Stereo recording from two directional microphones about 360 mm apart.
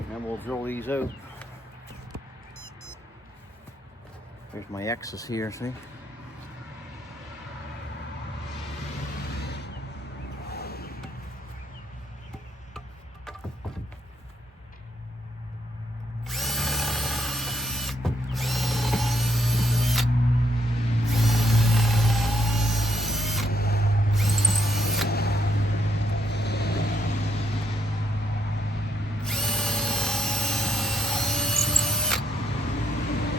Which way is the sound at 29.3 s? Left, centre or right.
Centre.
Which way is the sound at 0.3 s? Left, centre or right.
Centre.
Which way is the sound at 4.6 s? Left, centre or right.
Centre.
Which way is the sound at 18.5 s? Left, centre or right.
Centre.